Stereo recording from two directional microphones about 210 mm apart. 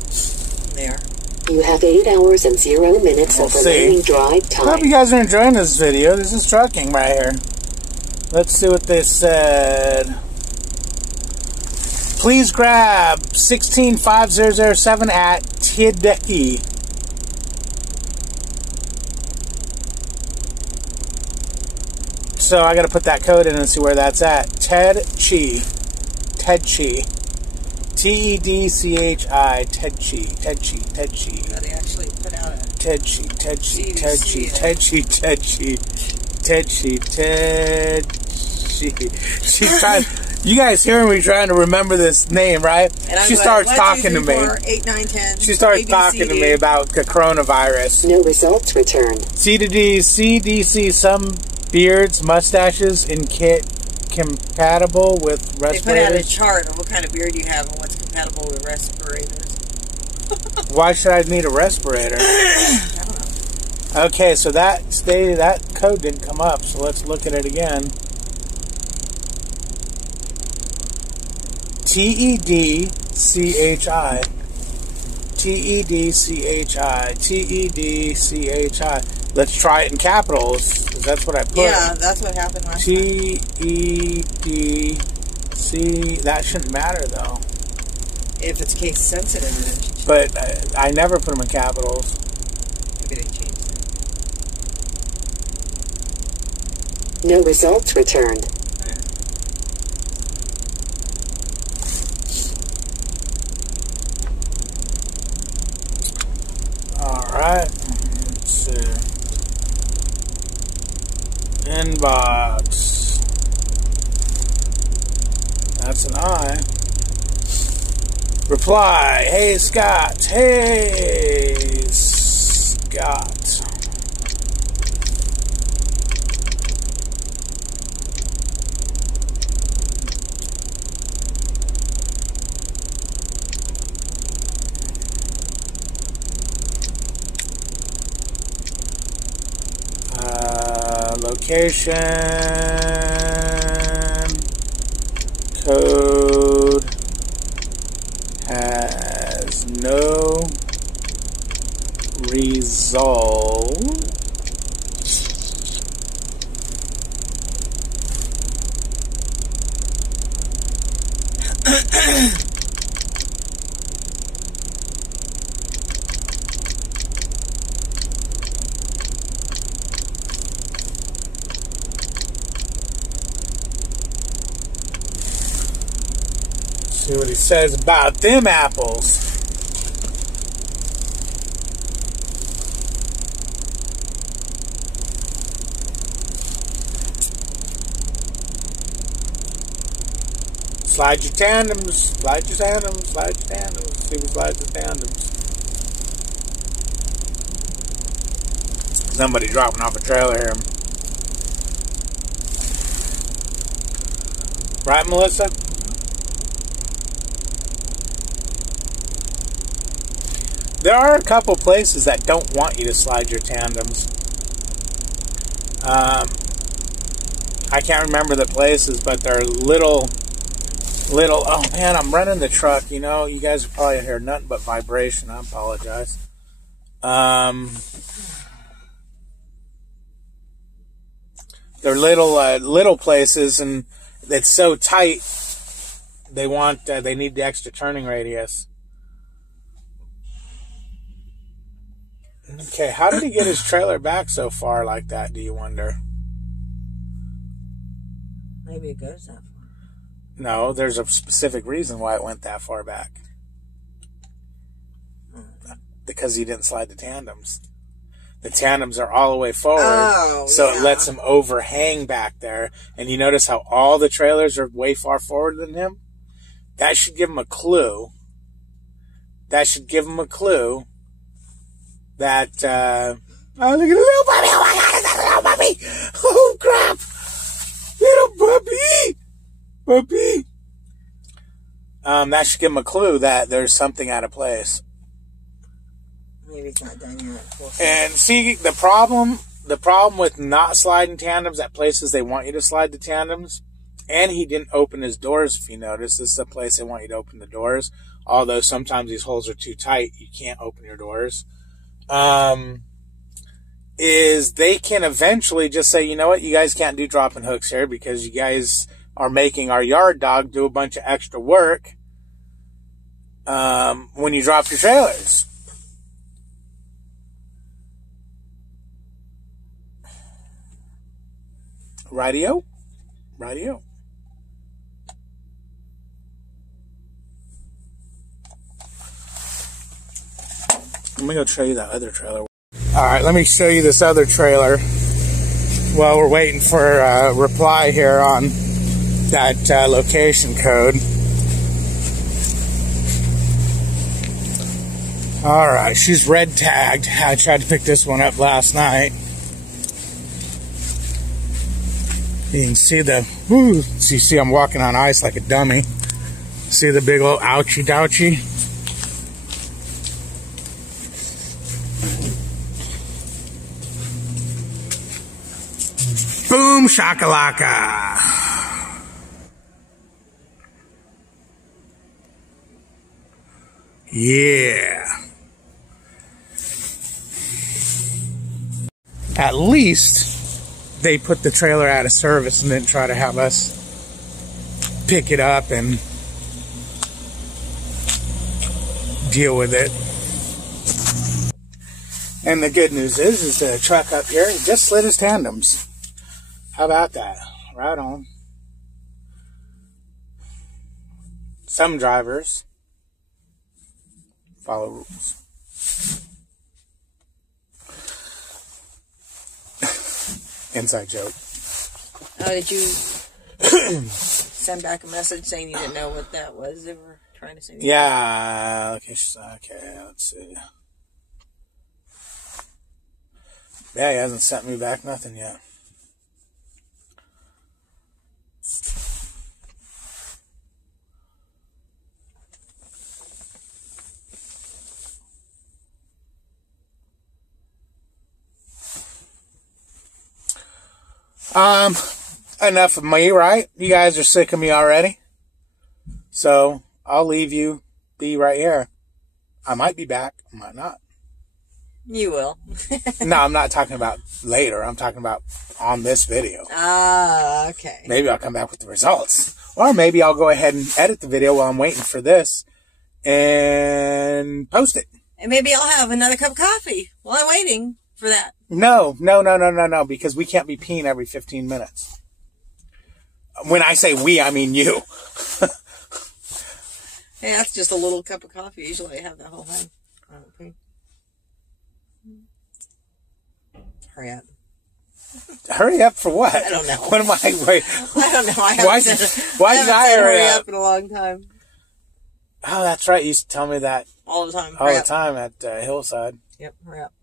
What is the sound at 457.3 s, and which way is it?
Speech, 40° left (ahead or behind).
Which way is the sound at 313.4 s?
20° right (ahead or behind).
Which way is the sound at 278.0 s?
25° right (ahead or behind).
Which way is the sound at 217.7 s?
20° right (ahead or behind).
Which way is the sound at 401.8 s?
20° right (ahead or behind).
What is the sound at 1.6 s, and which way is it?
Speech, 40° right (ahead or behind).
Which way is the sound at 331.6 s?
10° right (ahead or behind).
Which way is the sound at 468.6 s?
15° right (ahead or behind).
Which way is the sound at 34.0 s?
20° right (ahead or behind).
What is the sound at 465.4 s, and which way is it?
A man's voice, 45° left (ahead or behind).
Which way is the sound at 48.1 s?
45° right (ahead or behind).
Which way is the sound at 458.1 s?
15° right (ahead or behind).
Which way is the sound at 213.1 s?
15° right (ahead or behind).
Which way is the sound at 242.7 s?
20° right (ahead or behind).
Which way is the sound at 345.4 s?
15° right (ahead or behind).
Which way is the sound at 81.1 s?
15° right (ahead or behind).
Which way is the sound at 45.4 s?
15° right (ahead or behind).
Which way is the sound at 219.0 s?
20° right (ahead or behind).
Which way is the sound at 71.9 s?
20° right (ahead or behind).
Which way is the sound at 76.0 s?
20° right (ahead or behind).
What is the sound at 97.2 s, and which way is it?
Speech, 45° right (ahead or behind).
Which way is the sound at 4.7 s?
10° right (ahead or behind).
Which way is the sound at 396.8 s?
20° right (ahead or behind).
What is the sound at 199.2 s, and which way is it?
Speech, 10° right (ahead or behind).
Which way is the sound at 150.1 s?
20° right (ahead or behind).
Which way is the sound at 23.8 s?
15° right (ahead or behind).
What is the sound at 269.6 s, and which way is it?
Speech, 20° right (ahead or behind).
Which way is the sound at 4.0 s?
45° right (ahead or behind).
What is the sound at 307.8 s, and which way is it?
Speech, 15° right (ahead or behind).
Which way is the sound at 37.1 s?
20° right (ahead or behind).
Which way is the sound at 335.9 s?
15° right (ahead or behind).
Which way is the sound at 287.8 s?
10° right (ahead or behind).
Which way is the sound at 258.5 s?
15° right (ahead or behind).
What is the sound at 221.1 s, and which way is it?
Speech, 20° right (ahead or behind).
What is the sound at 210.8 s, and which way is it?
Speech, 20° right (ahead or behind).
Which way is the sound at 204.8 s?
20° right (ahead or behind).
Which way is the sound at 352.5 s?
20° right (ahead or behind).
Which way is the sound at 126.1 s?
40° right (ahead or behind).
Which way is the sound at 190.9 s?
20° right (ahead or behind).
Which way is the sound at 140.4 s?
20° right (ahead or behind).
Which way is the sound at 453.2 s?
10° right (ahead or behind).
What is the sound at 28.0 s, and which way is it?
Speech, 15° right (ahead or behind).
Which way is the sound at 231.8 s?
15° right (ahead or behind).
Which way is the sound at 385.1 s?
5° right (ahead or behind).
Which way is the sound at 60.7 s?
10° right (ahead or behind).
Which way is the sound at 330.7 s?
10° right (ahead or behind).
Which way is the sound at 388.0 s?
5° right (ahead or behind).